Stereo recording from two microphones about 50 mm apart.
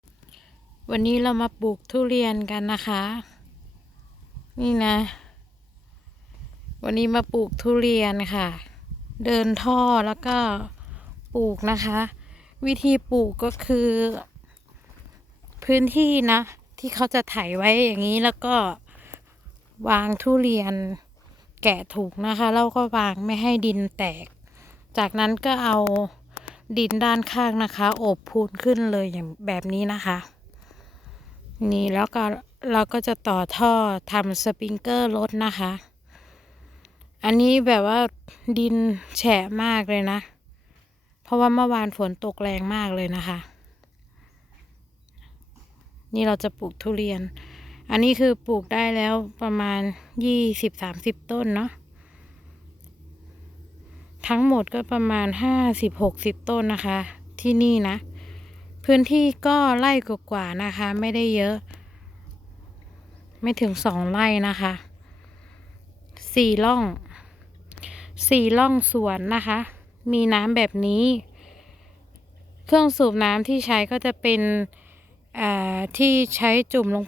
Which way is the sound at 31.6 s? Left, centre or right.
Centre.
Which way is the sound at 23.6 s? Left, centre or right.
Right.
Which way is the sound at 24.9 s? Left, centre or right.
Centre.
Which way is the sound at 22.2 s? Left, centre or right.
Centre.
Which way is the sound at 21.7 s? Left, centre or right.
Right.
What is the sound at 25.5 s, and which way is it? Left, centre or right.
Speech, centre.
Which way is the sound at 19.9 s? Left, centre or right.
Right.